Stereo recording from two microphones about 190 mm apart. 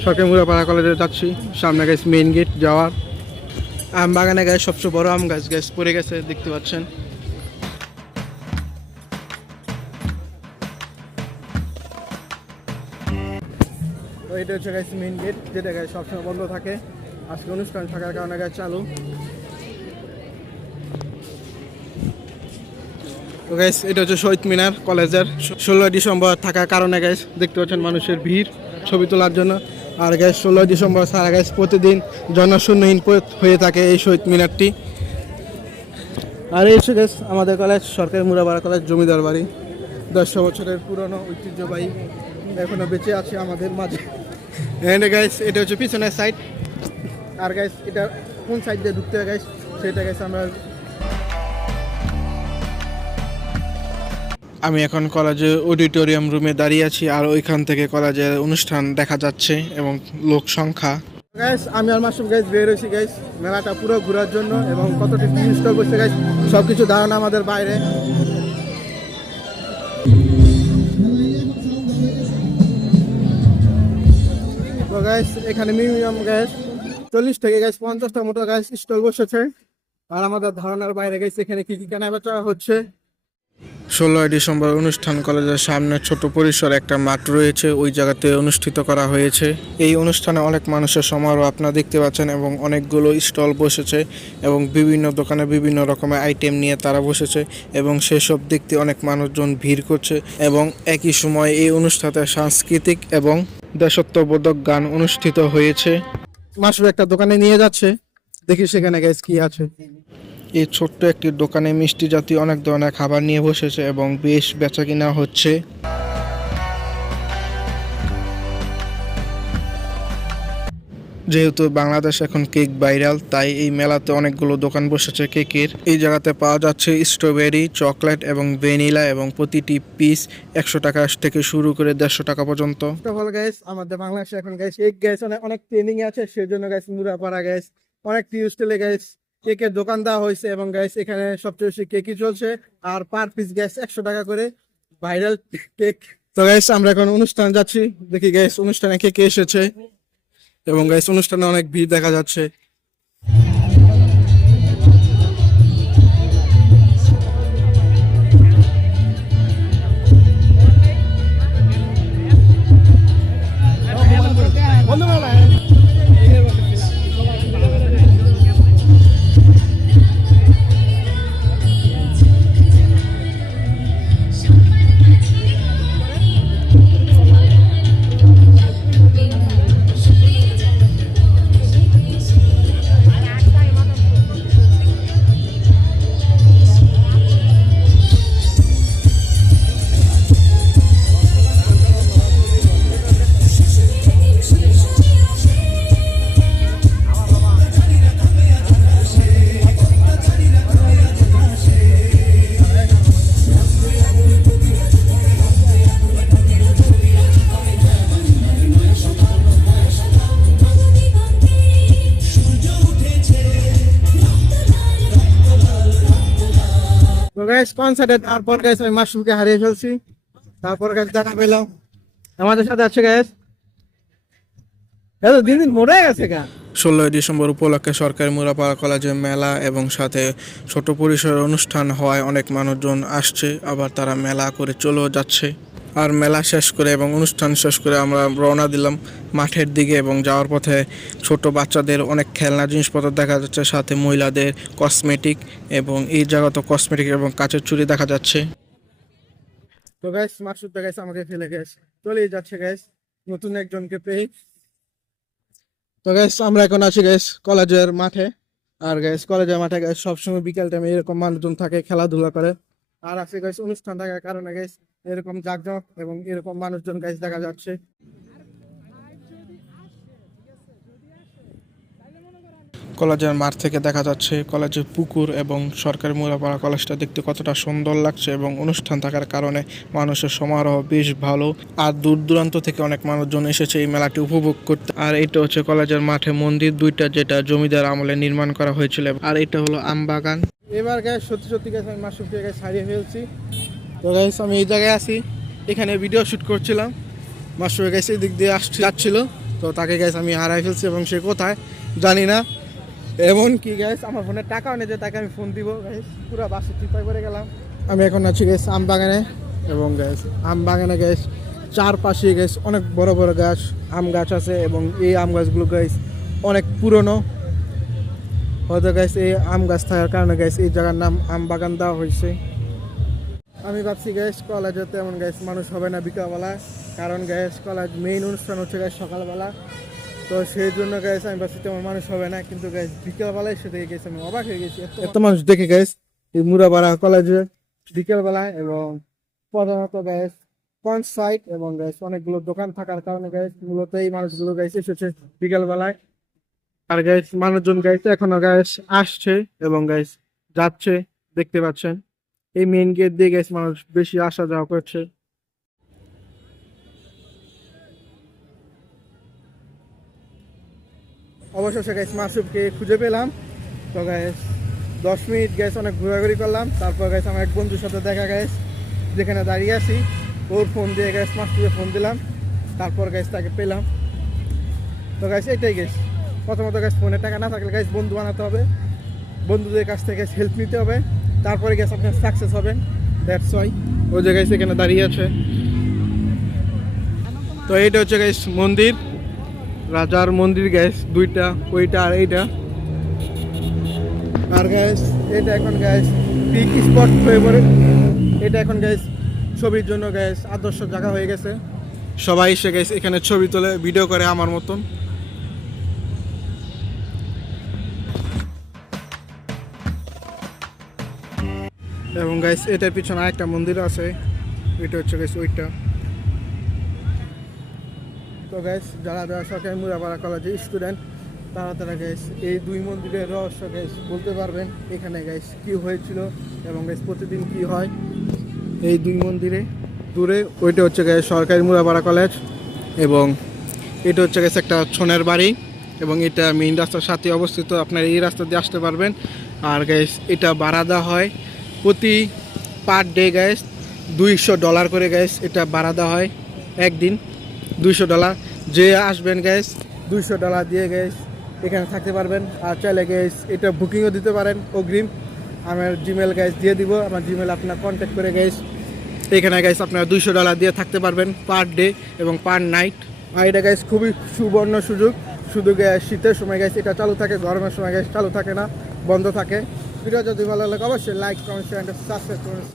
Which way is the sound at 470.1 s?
20° right (ahead or behind).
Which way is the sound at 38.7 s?
40° left (ahead or behind).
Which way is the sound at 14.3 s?
15° right (ahead or behind).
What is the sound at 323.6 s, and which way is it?
Speech, 15° right (ahead or behind).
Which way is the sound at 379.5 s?
5° right (ahead or behind).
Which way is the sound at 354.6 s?
Centre (ahead or behind).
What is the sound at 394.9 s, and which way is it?
Speech, 15° right (ahead or behind).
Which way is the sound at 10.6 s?
Centre (ahead or behind).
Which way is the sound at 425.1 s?
20° right (ahead or behind).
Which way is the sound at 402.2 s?
Centre (ahead or behind).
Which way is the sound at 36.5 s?
30° right (ahead or behind).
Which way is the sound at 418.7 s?
15° right (ahead or behind).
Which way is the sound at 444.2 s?
15° right (ahead or behind).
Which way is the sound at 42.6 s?
Centre (ahead or behind).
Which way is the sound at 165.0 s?
10° right (ahead or behind).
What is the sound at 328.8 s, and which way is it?
Speech, 25° right (ahead or behind).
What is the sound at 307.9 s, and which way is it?
A man's voice, 35° left (ahead or behind).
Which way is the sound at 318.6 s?
Centre (ahead or behind).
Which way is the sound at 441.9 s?
10° right (ahead or behind).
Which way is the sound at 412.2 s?
10° left (ahead or behind).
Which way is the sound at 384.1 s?
Centre (ahead or behind).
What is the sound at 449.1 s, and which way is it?
Speech, 5° left (ahead or behind).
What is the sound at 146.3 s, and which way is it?
Speech, 10° left (ahead or behind).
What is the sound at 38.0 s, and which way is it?
Speech, 10° left (ahead or behind).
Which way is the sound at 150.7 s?
30° left (ahead or behind).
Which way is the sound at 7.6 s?
Centre (ahead or behind).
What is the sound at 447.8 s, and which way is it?
Speech, 5° right (ahead or behind).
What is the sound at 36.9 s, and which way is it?
A man's voice, 10° right (ahead or behind).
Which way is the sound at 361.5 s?
15° right (ahead or behind).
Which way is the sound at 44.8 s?
10° right (ahead or behind).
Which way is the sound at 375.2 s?
10° right (ahead or behind).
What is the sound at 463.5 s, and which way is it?
Speech, 15° right (ahead or behind).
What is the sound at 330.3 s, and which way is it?
Speech, 15° right (ahead or behind).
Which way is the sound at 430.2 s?
5° left (ahead or behind).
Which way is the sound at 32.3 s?
45° left (ahead or behind).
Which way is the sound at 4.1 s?
15° left (ahead or behind).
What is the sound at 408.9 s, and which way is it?
Music, centre (ahead or behind).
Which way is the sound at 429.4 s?
20° right (ahead or behind).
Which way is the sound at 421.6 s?
Centre (ahead or behind).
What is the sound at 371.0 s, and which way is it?
Speech, 10° right (ahead or behind).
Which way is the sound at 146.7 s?
45° left (ahead or behind).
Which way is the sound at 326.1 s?
Centre (ahead or behind).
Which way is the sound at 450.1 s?
15° right (ahead or behind).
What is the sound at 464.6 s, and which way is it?
Speech, centre (ahead or behind).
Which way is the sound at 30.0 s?
45° left (ahead or behind).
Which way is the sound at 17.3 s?
10° left (ahead or behind).